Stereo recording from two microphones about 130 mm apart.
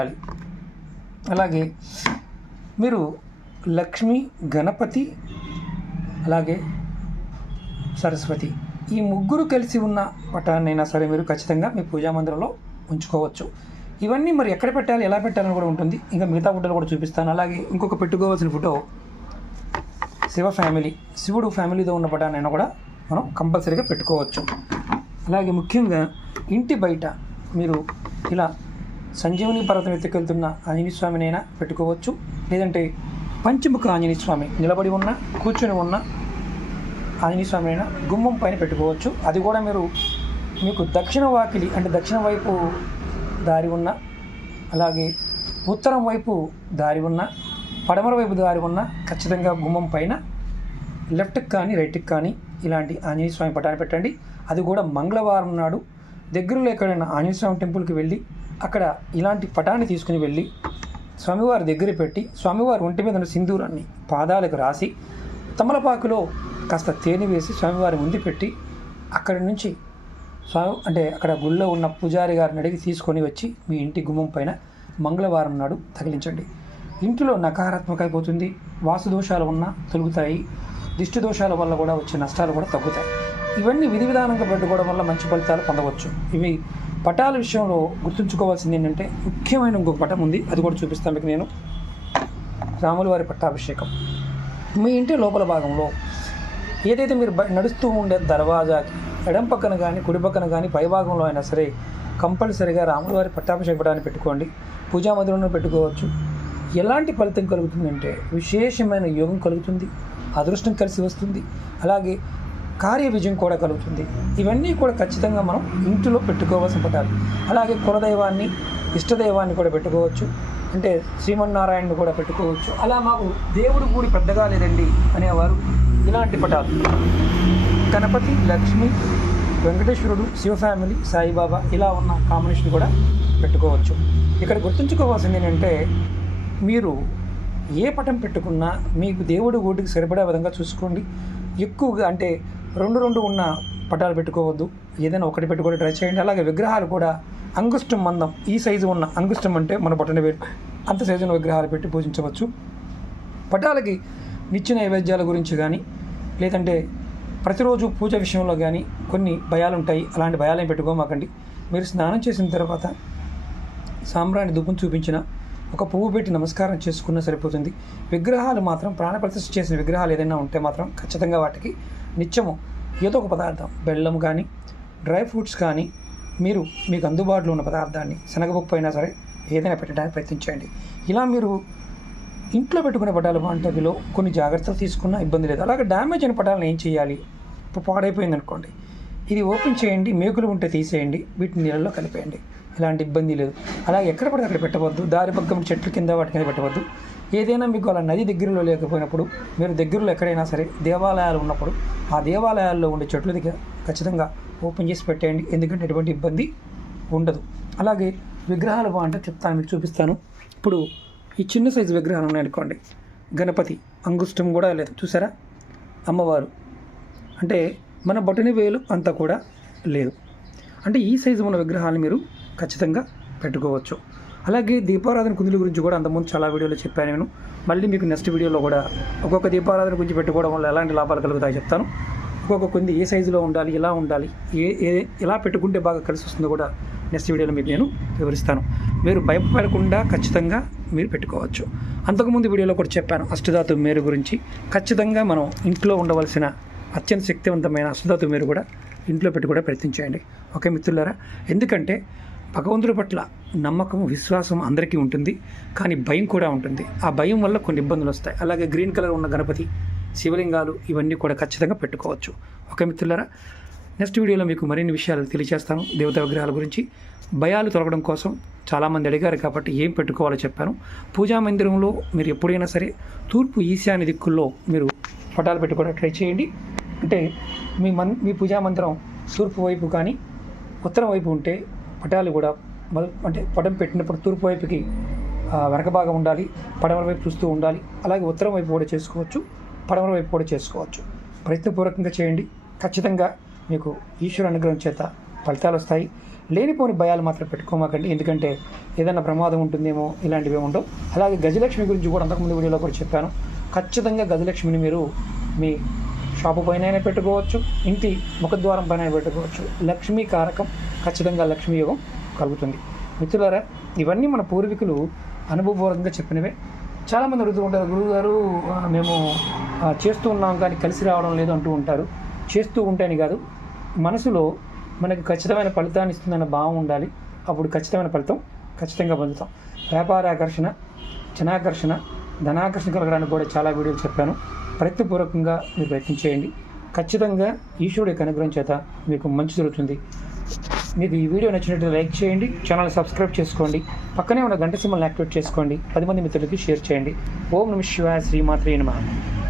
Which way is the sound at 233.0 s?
20° left (ahead or behind).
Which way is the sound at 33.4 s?
25° left (ahead or behind).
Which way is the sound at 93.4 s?
5° left (ahead or behind).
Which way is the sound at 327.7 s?
10° right (ahead or behind).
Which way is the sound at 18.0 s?
35° left (ahead or behind).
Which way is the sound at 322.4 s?
15° right (ahead or behind).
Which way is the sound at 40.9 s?
5° right (ahead or behind).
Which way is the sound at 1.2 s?
Centre (ahead or behind).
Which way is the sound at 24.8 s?
10° left (ahead or behind).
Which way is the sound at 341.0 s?
15° right (ahead or behind).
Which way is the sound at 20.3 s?
Centre (ahead or behind).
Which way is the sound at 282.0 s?
10° right (ahead or behind).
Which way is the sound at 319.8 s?
10° right (ahead or behind).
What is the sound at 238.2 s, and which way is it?
A man's voice, centre (ahead or behind).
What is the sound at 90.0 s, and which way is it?
Speech, 20° left (ahead or behind).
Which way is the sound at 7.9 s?
Centre (ahead or behind).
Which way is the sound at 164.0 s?
5° left (ahead or behind).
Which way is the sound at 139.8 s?
5° left (ahead or behind).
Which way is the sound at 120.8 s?
5° left (ahead or behind).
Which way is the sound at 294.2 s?
5° right (ahead or behind).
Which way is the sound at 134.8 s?
Centre (ahead or behind).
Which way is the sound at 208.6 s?
25° right (ahead or behind).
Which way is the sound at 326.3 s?
Centre (ahead or behind).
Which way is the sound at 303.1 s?
10° right (ahead or behind).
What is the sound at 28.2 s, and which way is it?
A woman's voice, 5° right (ahead or behind).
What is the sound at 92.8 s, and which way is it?
Speech, centre (ahead or behind).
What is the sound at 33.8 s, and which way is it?
A woman's voice, 10° left (ahead or behind).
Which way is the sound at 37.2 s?
Centre (ahead or behind).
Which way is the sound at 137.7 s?
Centre (ahead or behind).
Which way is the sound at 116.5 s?
Centre (ahead or behind).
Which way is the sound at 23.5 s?
Centre (ahead or behind).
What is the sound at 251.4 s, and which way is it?
A man's voice, centre (ahead or behind).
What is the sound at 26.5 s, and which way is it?
A woman's voice, 5° left (ahead or behind).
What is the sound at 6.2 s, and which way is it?
Speech, centre (ahead or behind).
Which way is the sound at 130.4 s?
Centre (ahead or behind).